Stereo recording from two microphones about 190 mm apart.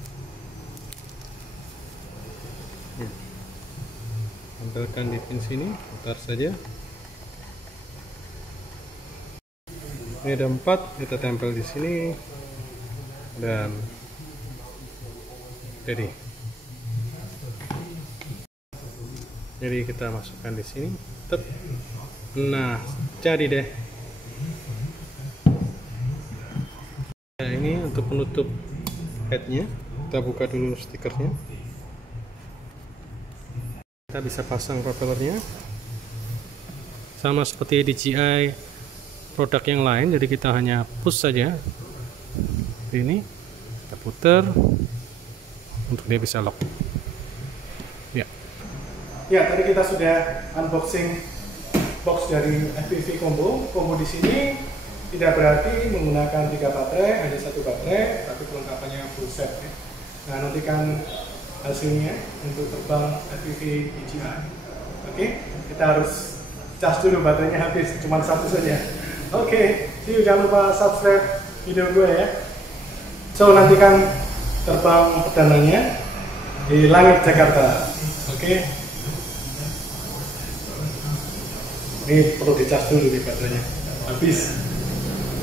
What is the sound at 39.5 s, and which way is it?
Speech, 40° right (ahead or behind).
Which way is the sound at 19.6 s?
Centre (ahead or behind).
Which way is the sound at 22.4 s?
5° left (ahead or behind).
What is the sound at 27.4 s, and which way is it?
Speech, centre (ahead or behind).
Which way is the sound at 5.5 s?
20° left (ahead or behind).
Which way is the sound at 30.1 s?
Centre (ahead or behind).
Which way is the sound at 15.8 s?
5° left (ahead or behind).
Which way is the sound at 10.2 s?
5° left (ahead or behind).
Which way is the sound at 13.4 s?
5° left (ahead or behind).